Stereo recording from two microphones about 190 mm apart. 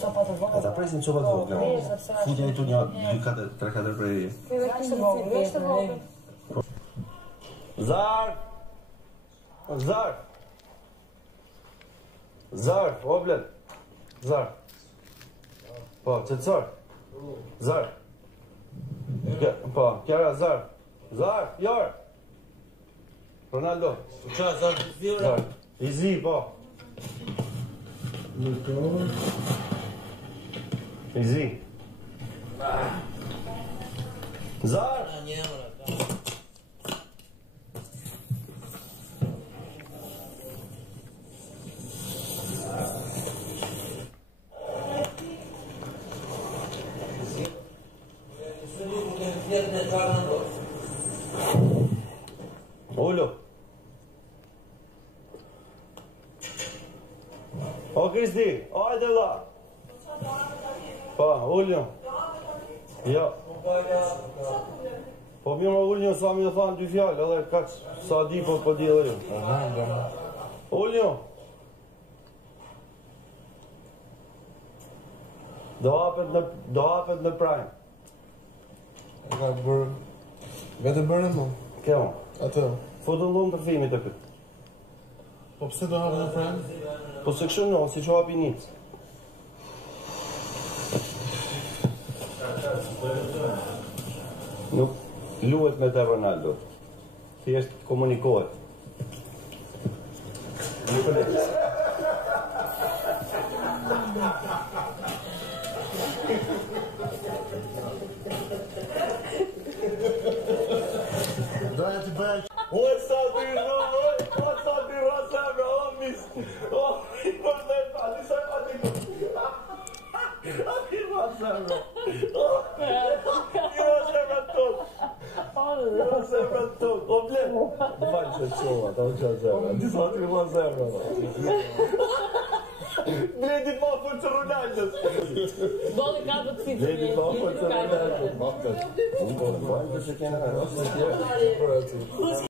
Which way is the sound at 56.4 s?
45° left (ahead or behind).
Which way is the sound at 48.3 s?
35° left (ahead or behind).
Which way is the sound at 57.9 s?
45° left (ahead or behind).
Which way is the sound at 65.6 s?
45° left (ahead or behind).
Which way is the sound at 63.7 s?
45° left (ahead or behind).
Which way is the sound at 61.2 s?
40° left (ahead or behind).